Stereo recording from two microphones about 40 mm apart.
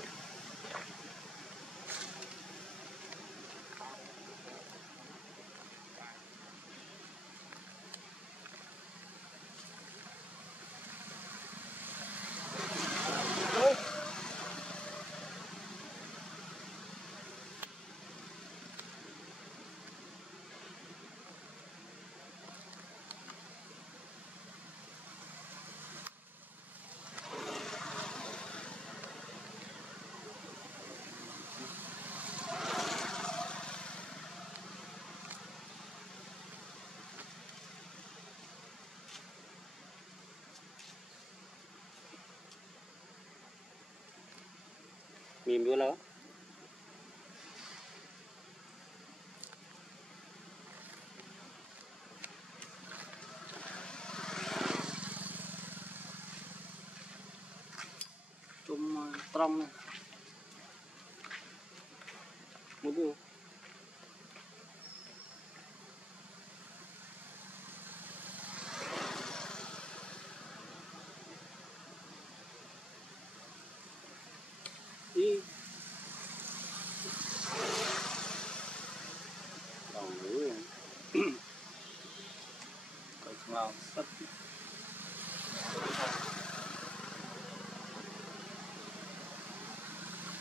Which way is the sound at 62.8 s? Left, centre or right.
Centre.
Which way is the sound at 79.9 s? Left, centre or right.
Centre.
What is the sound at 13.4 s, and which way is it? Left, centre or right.
Vehicle, centre.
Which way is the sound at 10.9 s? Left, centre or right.
Right.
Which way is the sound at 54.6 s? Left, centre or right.
Centre.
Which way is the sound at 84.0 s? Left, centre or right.
Right.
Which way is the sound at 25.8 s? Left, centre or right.
Right.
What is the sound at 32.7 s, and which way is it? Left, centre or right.
Vehicle, centre.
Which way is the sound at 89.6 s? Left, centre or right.
Right.